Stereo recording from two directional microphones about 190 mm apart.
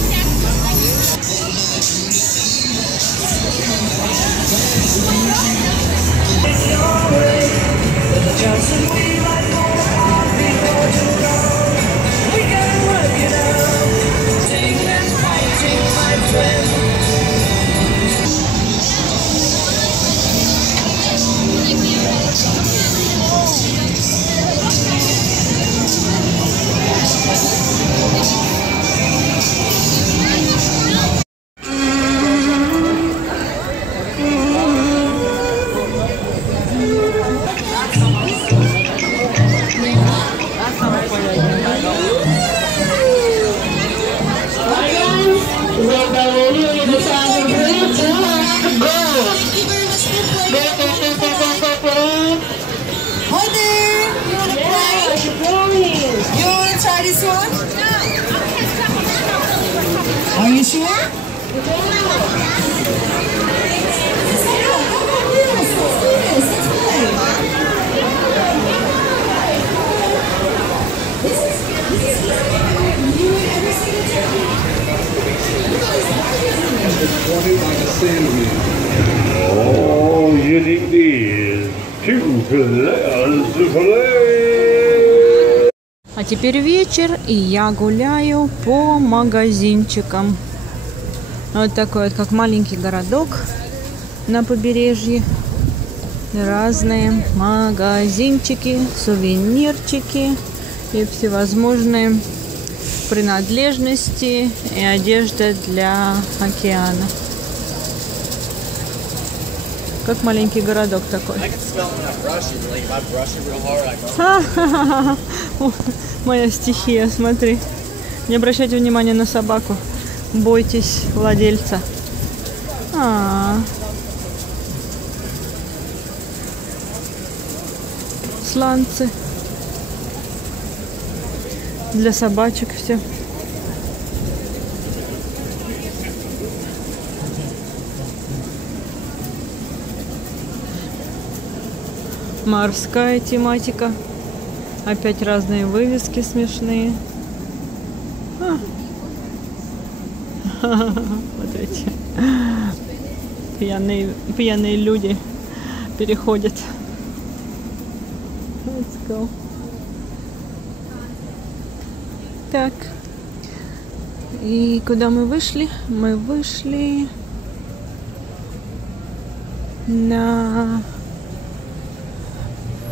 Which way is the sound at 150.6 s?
10° right (ahead or behind).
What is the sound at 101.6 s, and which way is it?
Speech, 20° right (ahead or behind).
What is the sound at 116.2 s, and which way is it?
Speech, 10° right (ahead or behind).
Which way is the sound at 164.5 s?
10° right (ahead or behind).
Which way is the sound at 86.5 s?
20° right (ahead or behind).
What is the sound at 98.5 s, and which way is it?
Speech, 10° right (ahead or behind).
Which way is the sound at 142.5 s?
5° right (ahead or behind).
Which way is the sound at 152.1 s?
5° left (ahead or behind).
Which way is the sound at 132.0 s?
10° right (ahead or behind).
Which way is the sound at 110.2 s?
5° right (ahead or behind).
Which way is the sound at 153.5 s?
Centre (ahead or behind).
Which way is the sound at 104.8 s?
40° right (ahead or behind).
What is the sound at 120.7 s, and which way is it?
Speech, 5° right (ahead or behind).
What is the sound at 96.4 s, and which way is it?
Speech, 10° right (ahead or behind).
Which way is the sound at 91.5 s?
20° right (ahead or behind).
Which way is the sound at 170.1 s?
10° right (ahead or behind).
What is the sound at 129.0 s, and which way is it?
Speech, 15° right (ahead or behind).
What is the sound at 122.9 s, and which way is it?
Speech, 15° right (ahead or behind).